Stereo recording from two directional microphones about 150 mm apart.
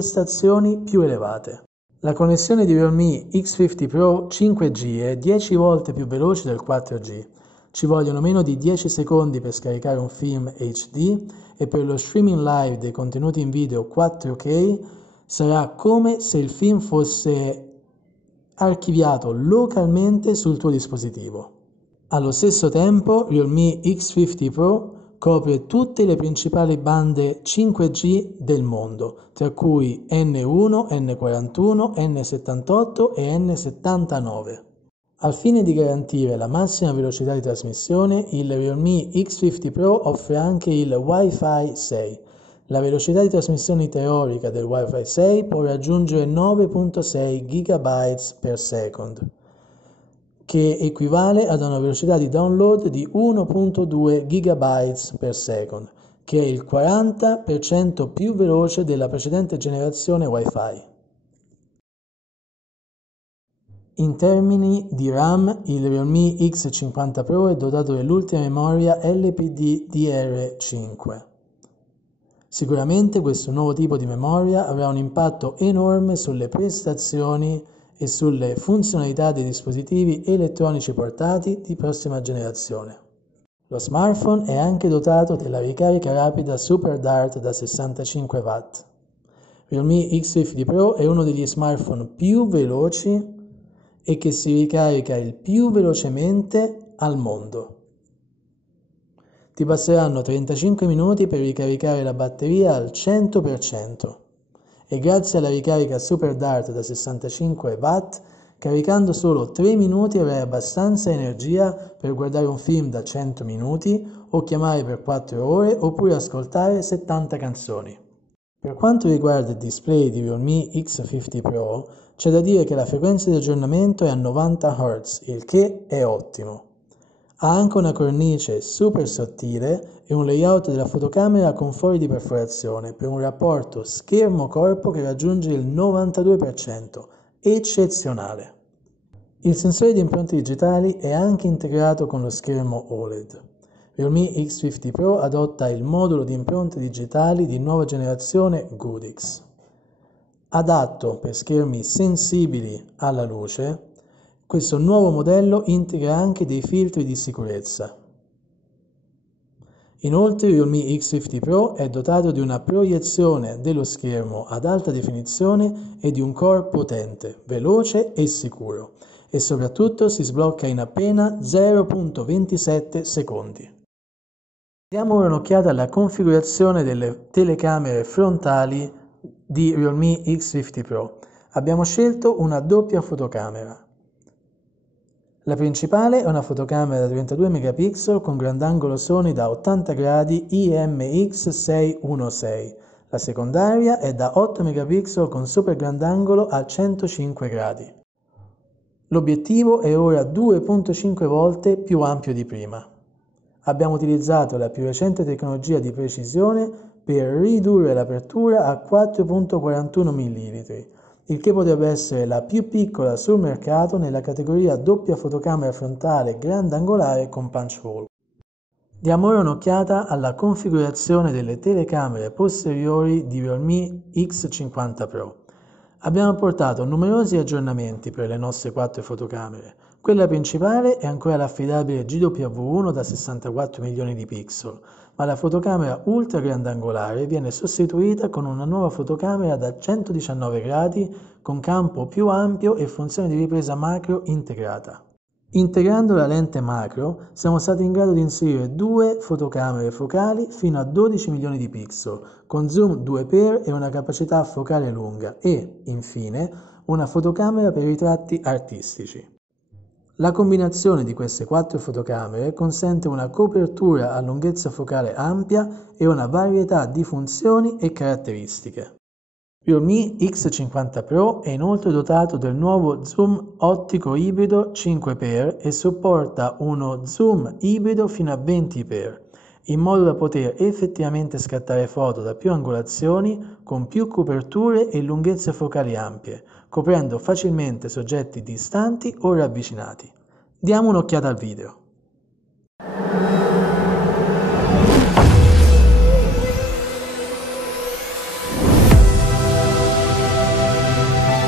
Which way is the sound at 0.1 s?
20° left (ahead or behind).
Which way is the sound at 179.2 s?
10° left (ahead or behind).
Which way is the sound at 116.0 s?
25° left (ahead or behind).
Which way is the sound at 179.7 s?
10° left (ahead or behind).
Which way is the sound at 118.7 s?
25° left (ahead or behind).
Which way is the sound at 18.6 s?
35° left (ahead or behind).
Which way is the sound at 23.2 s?
45° left (ahead or behind).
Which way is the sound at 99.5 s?
30° left (ahead or behind).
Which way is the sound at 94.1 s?
35° left (ahead or behind).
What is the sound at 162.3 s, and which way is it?
Speech, 35° left (ahead or behind).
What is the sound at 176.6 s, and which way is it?
Speech, 20° left (ahead or behind).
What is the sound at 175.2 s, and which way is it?
Speech, 15° left (ahead or behind).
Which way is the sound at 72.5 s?
30° left (ahead or behind).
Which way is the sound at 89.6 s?
40° left (ahead or behind).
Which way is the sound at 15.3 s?
35° left (ahead or behind).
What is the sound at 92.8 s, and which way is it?
Speech, 25° left (ahead or behind).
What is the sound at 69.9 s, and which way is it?
Speech, 25° left (ahead or behind).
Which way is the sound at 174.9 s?
5° left (ahead or behind).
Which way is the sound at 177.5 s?
5° left (ahead or behind).